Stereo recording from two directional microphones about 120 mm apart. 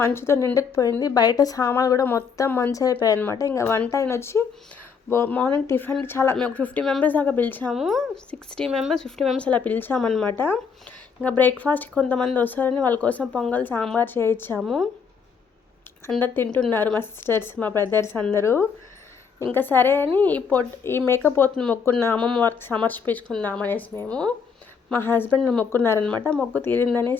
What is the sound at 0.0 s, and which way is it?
A woman's voice, 20° left (ahead or behind).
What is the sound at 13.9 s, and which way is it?
Speech, 20° left (ahead or behind).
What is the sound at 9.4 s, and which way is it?
Speech, 15° left (ahead or behind).